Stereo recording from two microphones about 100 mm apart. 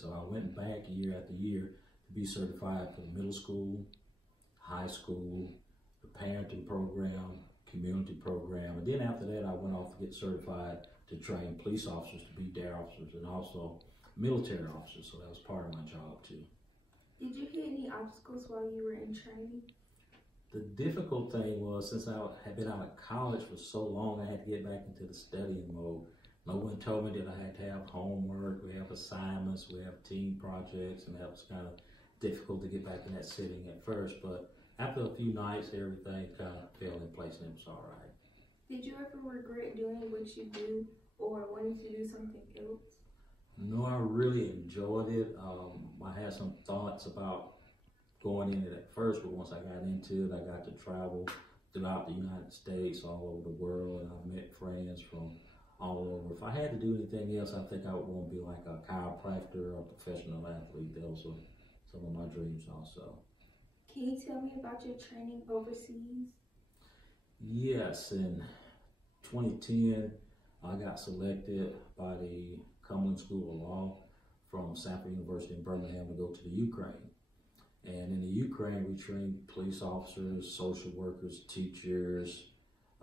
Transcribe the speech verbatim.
So I went back year after year to be certified for middle school, high school, the parenting program, community program. And then after that, I went off to get certified to train police officers to be dare officers and also military officers. So that was part of my job too. Did you hit any obstacles while you were in training? The difficult thing was, since I had been out of college for so long, I had to get back into the studying mode. No one told me that I had to have homework, we have assignments, we have team projects, and that was kind of difficult to get back in that sitting at first. But after a few nights, everything kind of fell in place and it was all right. Did you ever regret doing what you do or wanting to do something else? No, I really enjoyed it. Um, I had some thoughts about going in it at first, but once I got into it, I got to travel throughout the United States, all over the world, and I met friends from all over. If I had to do anything else, I think I would want to be like a chiropractor or a professional athlete. Those are some of my dreams also. Can you tell me about your training overseas? Yes, in twenty ten, I got selected by the Cumberland School of Law from Samford University in Birmingham to go to the Ukraine. And in the Ukraine, we trained police officers, social workers, teachers,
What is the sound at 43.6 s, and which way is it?
Speech, 45° left (ahead or behind).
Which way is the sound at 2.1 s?
40° left (ahead or behind).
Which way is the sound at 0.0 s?
40° left (ahead or behind).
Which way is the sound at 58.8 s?
45° left (ahead or behind).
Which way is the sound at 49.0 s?
40° left (ahead or behind).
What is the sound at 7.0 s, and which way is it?
Speech, 40° left (ahead or behind).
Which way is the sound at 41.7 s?
55° left (ahead or behind).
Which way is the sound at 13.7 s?
40° left (ahead or behind).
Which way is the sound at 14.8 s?
45° left (ahead or behind).